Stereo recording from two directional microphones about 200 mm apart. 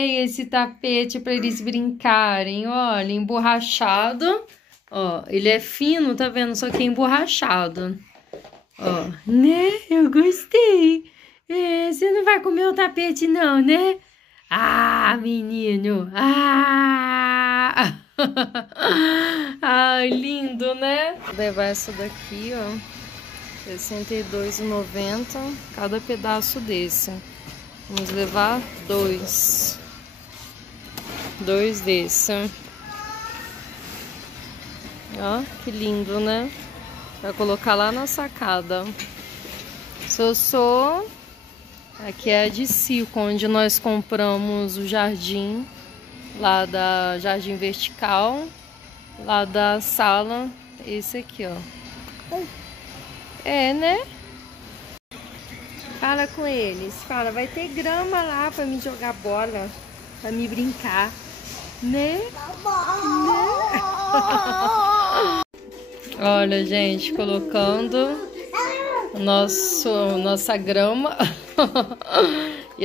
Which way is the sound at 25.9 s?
10° left (ahead or behind).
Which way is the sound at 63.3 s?
20° left (ahead or behind).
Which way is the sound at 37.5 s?
5° left (ahead or behind).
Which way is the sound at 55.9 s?
20° left (ahead or behind).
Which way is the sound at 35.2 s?
5° left (ahead or behind).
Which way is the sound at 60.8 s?
20° left (ahead or behind).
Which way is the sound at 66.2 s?
Centre (ahead or behind).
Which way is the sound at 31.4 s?
Centre (ahead or behind).